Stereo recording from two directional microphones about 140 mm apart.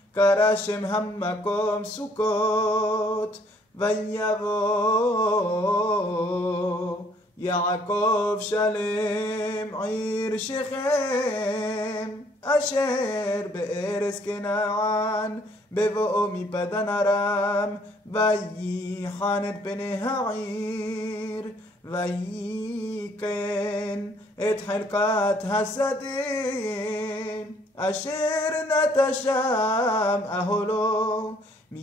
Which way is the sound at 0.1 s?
20° left (ahead or behind).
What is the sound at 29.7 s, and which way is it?
Music, 20° left (ahead or behind).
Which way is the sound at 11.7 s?
25° left (ahead or behind).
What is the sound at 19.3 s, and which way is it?
Music, 15° left (ahead or behind).